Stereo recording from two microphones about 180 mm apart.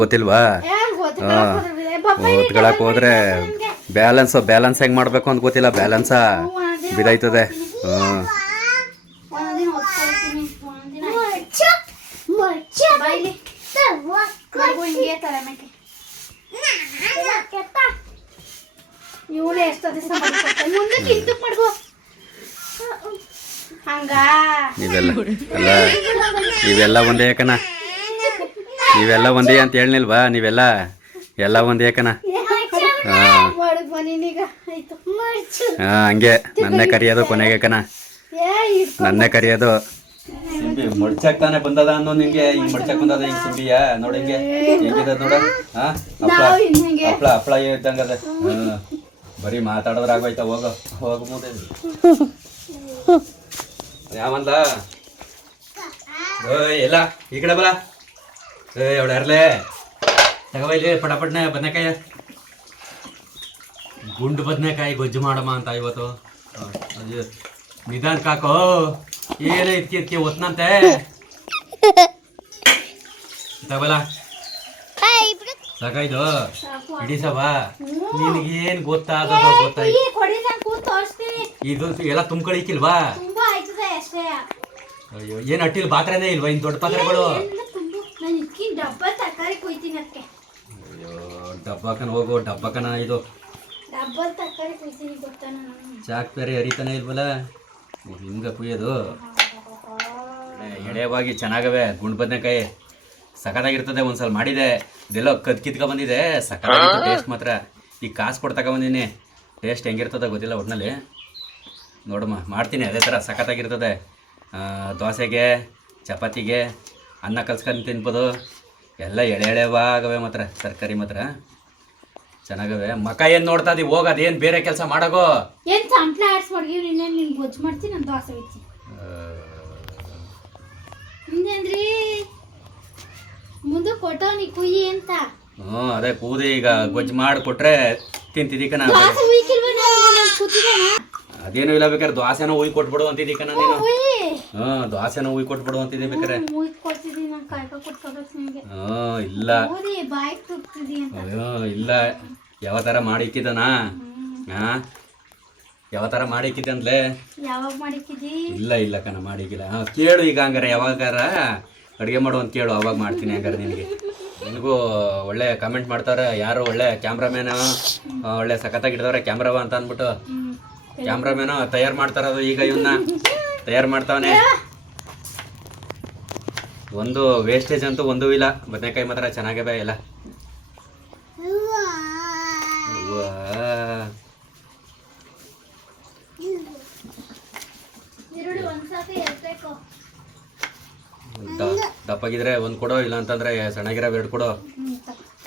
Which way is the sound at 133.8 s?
35° right (ahead or behind).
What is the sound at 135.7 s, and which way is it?
Speech, 5° left (ahead or behind).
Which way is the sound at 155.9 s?
20° left (ahead or behind).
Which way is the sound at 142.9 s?
35° left (ahead or behind).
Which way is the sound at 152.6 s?
30° left (ahead or behind).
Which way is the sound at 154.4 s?
5° left (ahead or behind).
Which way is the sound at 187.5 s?
Centre (ahead or behind).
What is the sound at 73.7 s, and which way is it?
Speech, 5° left (ahead or behind).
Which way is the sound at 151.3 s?
35° left (ahead or behind).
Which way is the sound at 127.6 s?
30° right (ahead or behind).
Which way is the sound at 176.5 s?
10° right (ahead or behind).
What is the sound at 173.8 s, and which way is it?
Speech, centre (ahead or behind).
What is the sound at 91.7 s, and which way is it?
A man's voice, 15° right (ahead or behind).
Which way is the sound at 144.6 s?
25° left (ahead or behind).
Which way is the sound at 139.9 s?
10° right (ahead or behind).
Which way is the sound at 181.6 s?
15° right (ahead or behind).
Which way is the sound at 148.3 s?
20° right (ahead or behind).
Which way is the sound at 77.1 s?
Centre (ahead or behind).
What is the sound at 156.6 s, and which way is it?
Speech, 35° left (ahead or behind).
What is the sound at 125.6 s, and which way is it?
A child's voice, 35° right (ahead or behind).